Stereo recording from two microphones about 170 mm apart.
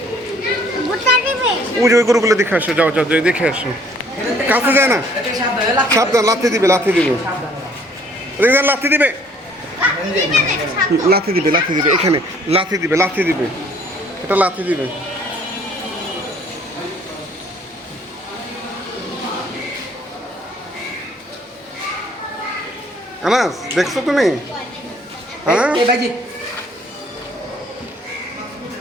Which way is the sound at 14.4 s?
10° right (ahead or behind).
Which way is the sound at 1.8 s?
15° right (ahead or behind).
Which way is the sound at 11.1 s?
60° right (ahead or behind).